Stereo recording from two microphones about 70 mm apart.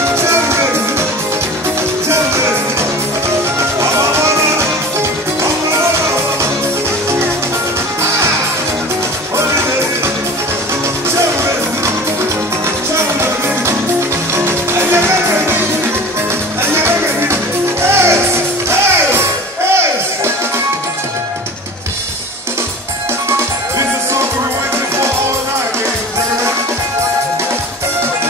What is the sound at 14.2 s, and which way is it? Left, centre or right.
Music, right.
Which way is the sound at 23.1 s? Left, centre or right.
Right.